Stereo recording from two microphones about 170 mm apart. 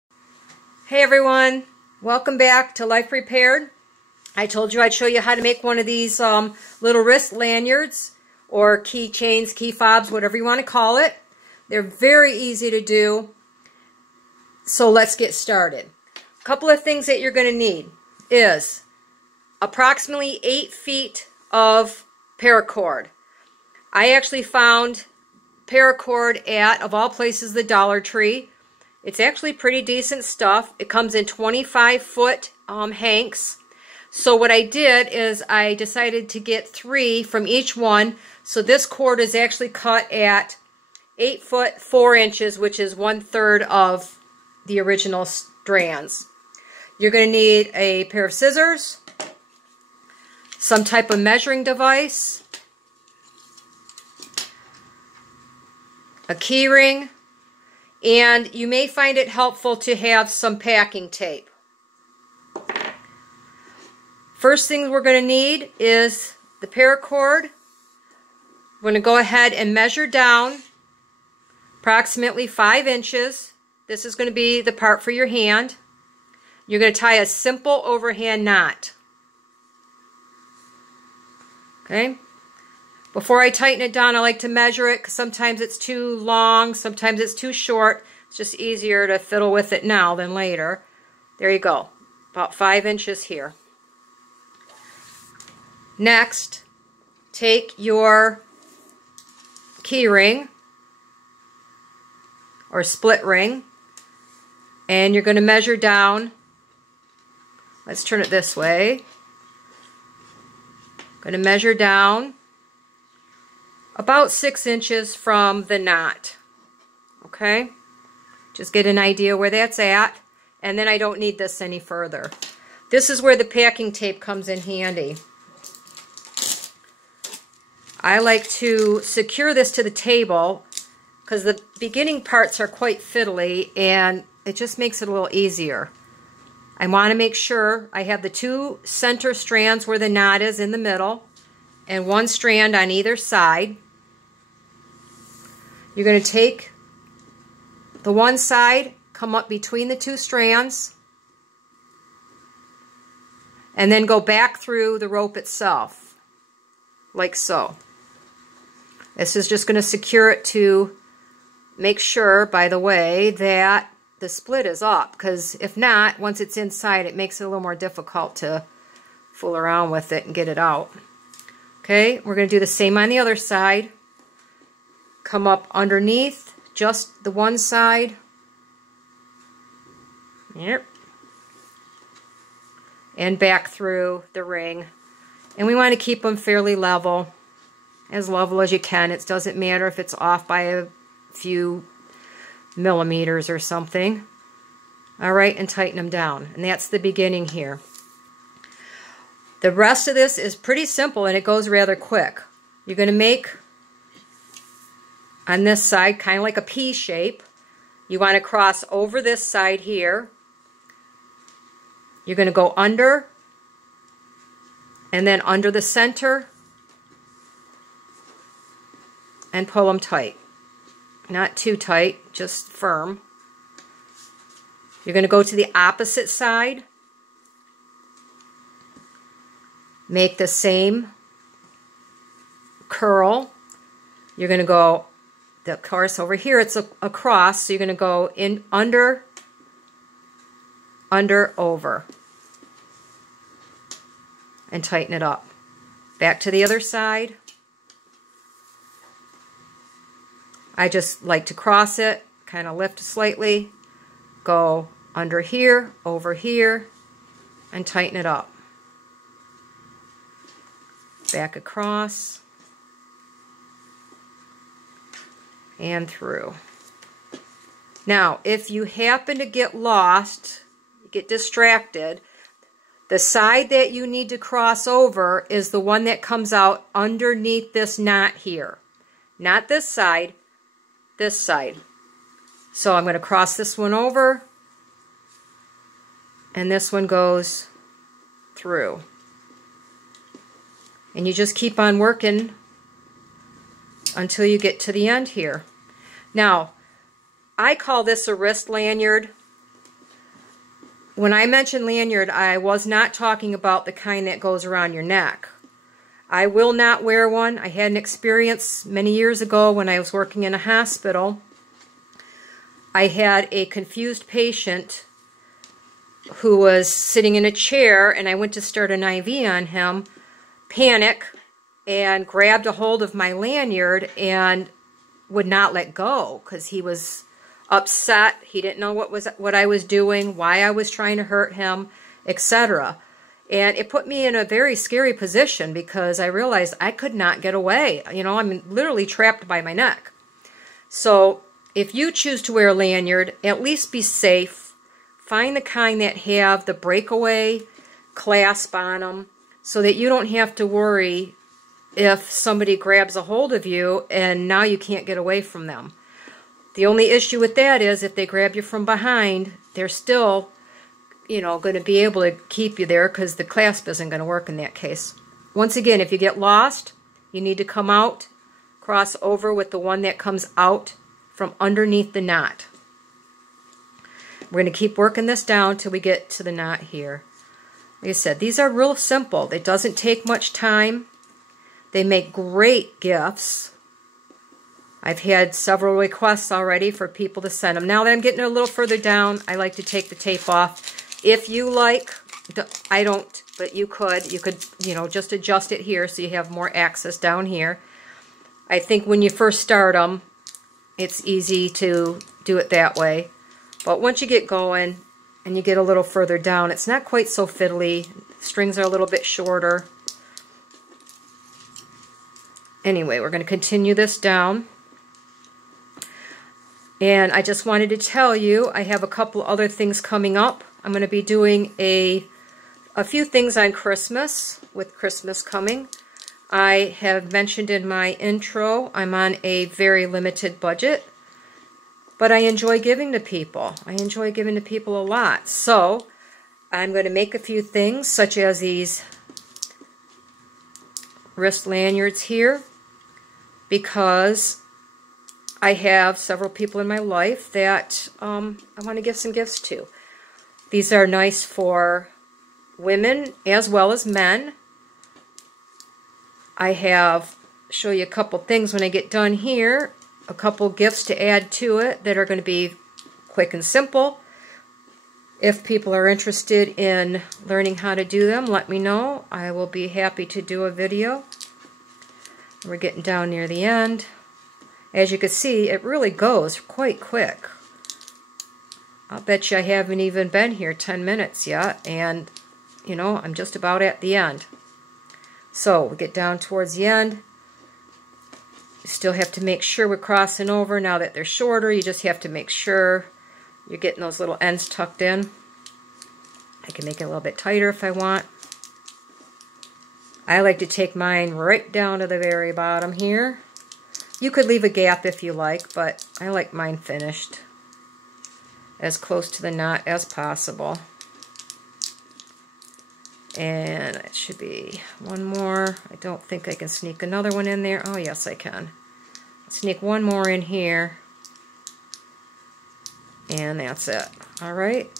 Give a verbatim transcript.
Hey everyone, welcome back to Life Prepared. I told you I'd show you how to make one of these um, little wrist lanyards or keychains, key fobs, whatever you want to call it. They're very easy to do. So let's get started. A couple of things that you're going to need is approximately eight feet of paracord. I actually found paracord at, of all places, the Dollar Tree. It's actually pretty decent stuff. It comes in twenty-five foot um, hanks. So what I did is I decided to get three from each one. So this cord is actually cut at eight foot four inches, which is one third of the original strands. You're going to need a pair of scissors, some type of measuring device, a key ring, and you may find it helpful to have some packing tape. First thing we're going to need is the paracord. We're going to go ahead and measure down approximately five inches. This is going to be the part for your hand. You're going to tie a simple overhand knot. Okay? Before I tighten it down, I like to measure it because sometimes it's too long, sometimes it's too short. It's just easier to fiddle with it now than later. There you go. About five inches here. Next, take your key ring or split ring and you're going to measure down. Let's turn it this way. Going to measure down about six inches from the knot. Okay? Just get an idea where that's at. And then I don't need this any further. This is where the packing tape comes in handy. I like to secure this to the table because the beginning parts are quite fiddly and it just makes it a little easier. I want to make sure I have the two center strands where the knot is in the middle and one strand on either side. You're going to take the one side, come up between the two strands, and then go back through the rope itself, like so. This is just going to secure it to make sure, by the way, that the split is up, because if not, once it's inside, it makes it a little more difficult to fool around with it and get it out. Okay, we're going to do the same on the other side. Come up underneath just the one side. Yep. And back through the ring. And we want to keep them fairly level. As level as you can. It doesn't matter if it's off by a few millimeters or something. Alright, and tighten them down. And that's the beginning here. The rest of this is pretty simple and it goes rather quick. You're going to make on this side kind of like a P shape. You want to cross over this side here. You're going to go under and then under the center and pull them tight. Not too tight, just firm. You're going to go to the opposite side. Make the same curl. You're going to go, of course, over here it's a, a cross, so you're going to go in under, under, over. And tighten it up. Back to the other side. I just like to cross it, kind of lift slightly, go under here, over here, and tighten it up. Back across, and through. Now, if you happen to get lost, get distracted, the side that you need to cross over is the one that comes out underneath this knot here. Not this side, this side. So I'm going to cross this one over, and this one goes through. And you just keep on working until you get to the end here. Now, I call this a wrist lanyard. When I mentioned lanyard, I was not talking about the kind that goes around your neck. I will not wear one. I had an experience many years ago when I was working in a hospital. I had a confused patient who was sitting in a chair, and I went to start an I V on him, panic, and grabbed a hold of my lanyard and would not let go because he was upset. He didn't know what was what I was doing, why I was trying to hurt him, et cetera. And it put me in a very scary position because I realized I could not get away. You know, I'm literally trapped by my neck. So if you choose to wear a lanyard, at least be safe. Find the kind that have the breakaway clasp on them so that you don't have to worry if somebody grabs a hold of you and now you can't get away from them. The only issue with that is if they grab you from behind, they're still, you know, going to be able to keep you there because the clasp isn't going to work in that case. Once again, if you get lost, you need to come out, cross over with the one that comes out from underneath the knot. We're going to keep working this down till we get to the knot here. Like I said, these are real simple. It doesn't take much time. They make great gifts. I've had several requests already for people to send them. Now that I'm getting a little further down, I like to take the tape off. If you like, I don't, but you could. You could, you know, just adjust it here so you have more access down here. I think when you first start them, it's easy to do it that way. But once you get going and you get a little further down, it's not quite so fiddly. Strings are a little bit shorter. Anyway, we're going to continue this down. And I just wanted to tell you, I have a couple other things coming up. I'm going to be doing a, a few things on Christmas, with Christmas coming. I have mentioned in my intro, I'm on a very limited budget, but I enjoy giving to people. I enjoy giving to people a lot. So I'm going to make a few things, such as these wrist lanyards here, because I have several people in my life that um, I want to give some gifts to. These are nice for women as well as men. I have, show you a couple things when I get done here, a couple gifts to add to it that are going to be quick and simple. If people are interested in learning how to do them, let me know. I will be happy to do a video. We're getting down near the end. As you can see, it really goes quite quick. I'll bet you I haven't even been here ten minutes yet, and, you know, I'm just about at the end. So, we get down towards the end. You still have to make sure we're crossing over. Now that they're shorter, you just have to make sure you're getting those little ends tucked in. I can make it a little bit tighter if I want. I like to take mine right down to the very bottom here. You could leave a gap if you like, but I like mine finished as close to the knot as possible. And it should be one more. I don't think I can sneak another one in there. Oh, yes, I can. Sneak one more in here. And that's it. All right.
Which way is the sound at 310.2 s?
10° right (ahead or behind).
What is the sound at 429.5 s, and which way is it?
Speech, 10° right (ahead or behind).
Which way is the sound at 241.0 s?
10° right (ahead or behind).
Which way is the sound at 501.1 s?
10° right (ahead or behind).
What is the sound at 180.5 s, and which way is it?
Speech, 10° right (ahead or behind).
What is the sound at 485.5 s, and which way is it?
Speech, 15° right (ahead or behind).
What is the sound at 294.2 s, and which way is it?
Speech, 10° right (ahead or behind).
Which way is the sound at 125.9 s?
35° left (ahead or behind).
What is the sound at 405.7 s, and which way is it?
Speech, 15° right (ahead or behind).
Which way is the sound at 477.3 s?
10° right (ahead or behind).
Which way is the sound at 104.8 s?
10° right (ahead or behind).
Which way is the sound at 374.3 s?
10° right (ahead or behind).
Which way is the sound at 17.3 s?
15° right (ahead or behind).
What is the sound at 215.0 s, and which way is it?
Speech, 10° right (ahead or behind).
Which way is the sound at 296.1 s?
10° right (ahead or behind).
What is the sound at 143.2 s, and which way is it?
A woman's voice, 10° right (ahead or behind).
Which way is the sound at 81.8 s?
5° right (ahead or behind).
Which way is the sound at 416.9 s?
10° right (ahead or behind).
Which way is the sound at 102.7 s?
10° right (ahead or behind).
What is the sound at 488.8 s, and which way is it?
Speech, 10° right (ahead or behind).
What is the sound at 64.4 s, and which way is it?
Speech, 5° right (ahead or behind).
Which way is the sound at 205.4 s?
10° right (ahead or behind).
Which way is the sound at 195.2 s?
10° right (ahead or behind).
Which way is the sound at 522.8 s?
Centre (ahead or behind).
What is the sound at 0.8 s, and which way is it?
Speech, 5° left (ahead or behind).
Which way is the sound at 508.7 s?
5° right (ahead or behind).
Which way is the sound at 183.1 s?
10° right (ahead or behind).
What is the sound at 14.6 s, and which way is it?
A woman's voice, 15° left (ahead or behind).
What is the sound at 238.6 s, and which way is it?
Speech, 10° right (ahead or behind).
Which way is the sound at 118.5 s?
10° right (ahead or behind).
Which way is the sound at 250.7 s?
10° right (ahead or behind).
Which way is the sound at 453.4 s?
10° right (ahead or behind).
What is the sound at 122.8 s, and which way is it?
Speech, centre (ahead or behind).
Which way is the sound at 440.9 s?
10° right (ahead or behind).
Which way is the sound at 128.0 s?
10° right (ahead or behind).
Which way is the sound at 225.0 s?
10° right (ahead or behind).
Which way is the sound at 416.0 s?
10° right (ahead or behind).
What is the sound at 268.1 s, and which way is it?
A woman's voice, 10° right (ahead or behind).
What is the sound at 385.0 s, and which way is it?
Speech, 10° right (ahead or behind).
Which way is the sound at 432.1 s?
10° right (ahead or behind).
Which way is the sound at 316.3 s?
Centre (ahead or behind).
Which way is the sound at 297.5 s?
10° right (ahead or behind).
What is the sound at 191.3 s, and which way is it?
Speech, 15° right (ahead or behind).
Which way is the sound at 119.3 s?
10° right (ahead or behind).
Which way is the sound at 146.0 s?
15° right (ahead or behind).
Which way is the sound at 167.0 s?
15° right (ahead or behind).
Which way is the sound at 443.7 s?
5° right (ahead or behind).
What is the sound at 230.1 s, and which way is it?
Speech, 15° right (ahead or behind).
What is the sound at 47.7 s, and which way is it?
Speech, 10° right (ahead or behind).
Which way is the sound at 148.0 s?
15° right (ahead or behind).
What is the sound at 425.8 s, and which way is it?
Speech, centre (ahead or behind).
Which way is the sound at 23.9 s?
5° right (ahead or behind).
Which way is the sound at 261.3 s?
10° right (ahead or behind).